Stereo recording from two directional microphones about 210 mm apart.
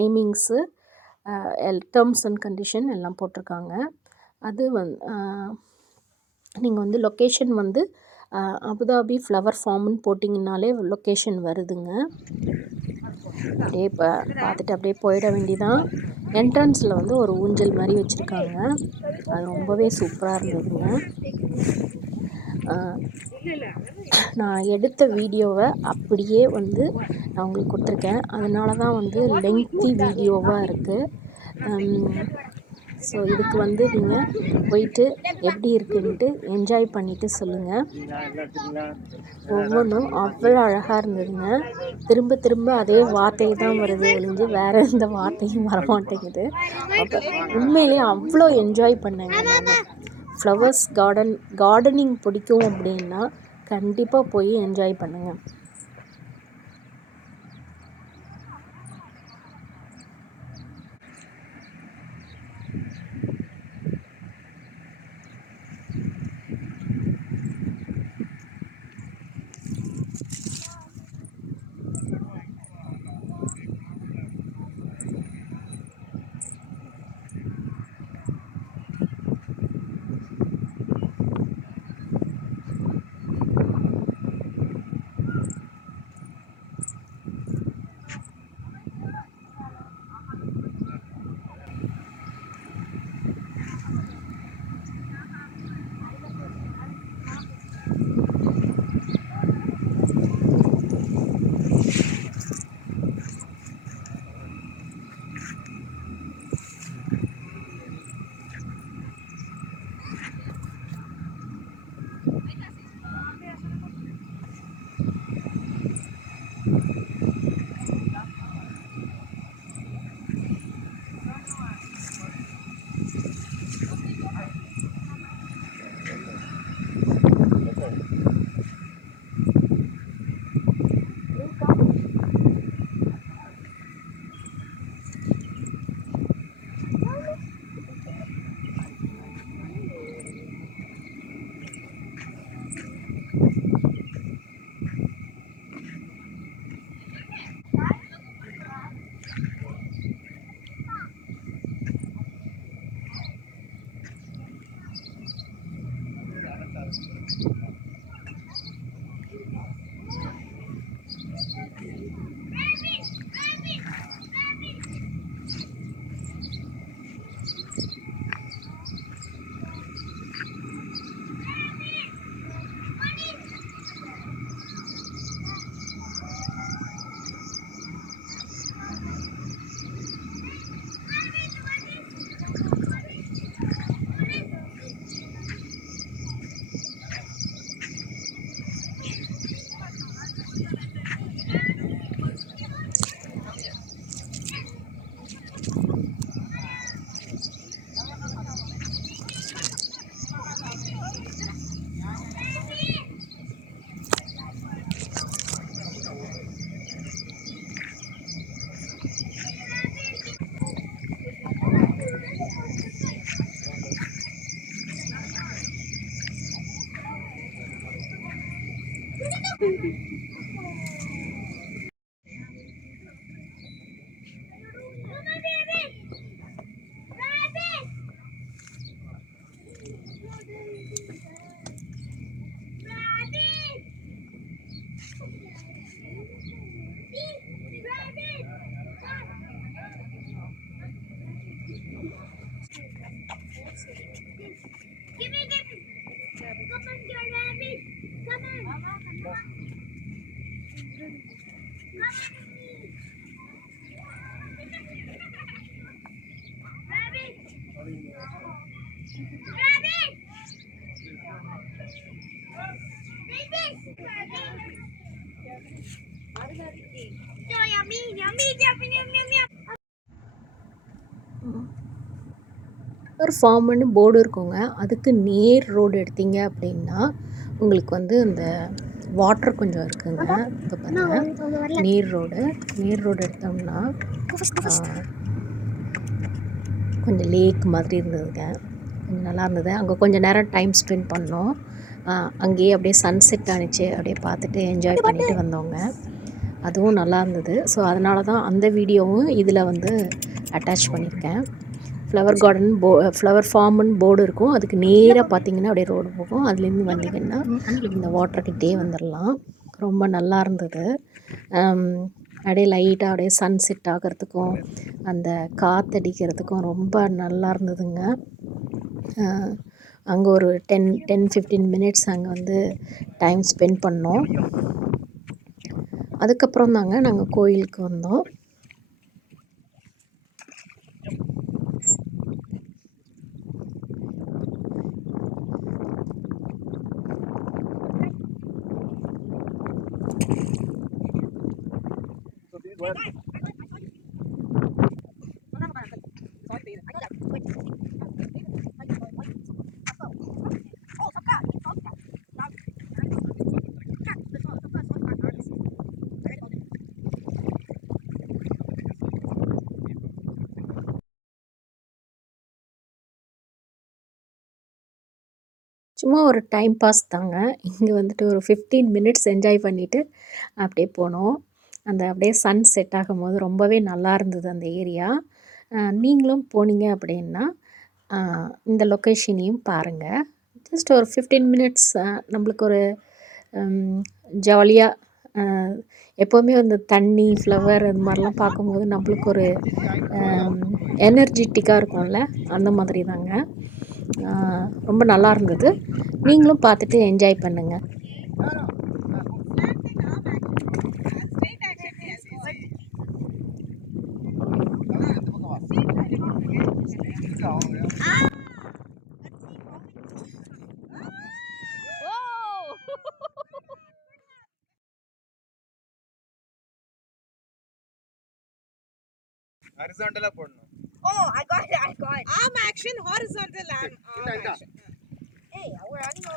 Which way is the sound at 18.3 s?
10° left (ahead or behind).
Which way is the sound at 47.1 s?
25° right (ahead or behind).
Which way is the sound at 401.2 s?
30° right (ahead or behind).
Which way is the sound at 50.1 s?
15° right (ahead or behind).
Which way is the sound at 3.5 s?
10° left (ahead or behind).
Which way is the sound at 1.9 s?
10° right (ahead or behind).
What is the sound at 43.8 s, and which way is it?
Speech, 40° right (ahead or behind).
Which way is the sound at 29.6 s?
45° left (ahead or behind).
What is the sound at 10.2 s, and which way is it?
Speech, 10° left (ahead or behind).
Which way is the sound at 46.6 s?
45° right (ahead or behind).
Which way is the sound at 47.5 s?
25° right (ahead or behind).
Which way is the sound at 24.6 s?
15° right (ahead or behind).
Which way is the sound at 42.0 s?
15° right (ahead or behind).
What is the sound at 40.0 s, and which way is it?
A woman's voice, 10° right (ahead or behind).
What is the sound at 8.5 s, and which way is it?
Speech, 10° left (ahead or behind).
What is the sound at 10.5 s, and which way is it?
Speech, 15° right (ahead or behind).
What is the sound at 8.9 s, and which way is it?
Speech, 10° right (ahead or behind).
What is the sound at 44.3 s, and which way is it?
A woman's voice, 10° right (ahead or behind).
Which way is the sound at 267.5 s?
45° right (ahead or behind).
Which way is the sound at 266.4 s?
10° left (ahead or behind).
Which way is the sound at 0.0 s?
10° right (ahead or behind).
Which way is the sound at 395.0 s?
15° right (ahead or behind).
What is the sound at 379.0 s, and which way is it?
A woman's voice, 15° right (ahead or behind).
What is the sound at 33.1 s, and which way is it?
A woman's voice, 10° right (ahead or behind).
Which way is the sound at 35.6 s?
15° right (ahead or behind).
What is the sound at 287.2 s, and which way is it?
A woman's voice, 15° right (ahead or behind).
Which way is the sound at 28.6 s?
10° left (ahead or behind).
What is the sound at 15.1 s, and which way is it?
Speech, 15° right (ahead or behind).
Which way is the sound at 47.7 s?
10° right (ahead or behind).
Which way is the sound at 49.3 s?
40° right (ahead or behind).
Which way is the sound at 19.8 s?
15° right (ahead or behind).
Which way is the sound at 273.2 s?
20° right (ahead or behind).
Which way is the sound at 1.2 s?
10° left (ahead or behind).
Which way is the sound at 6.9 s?
5° right (ahead or behind).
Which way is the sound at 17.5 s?
15° right (ahead or behind).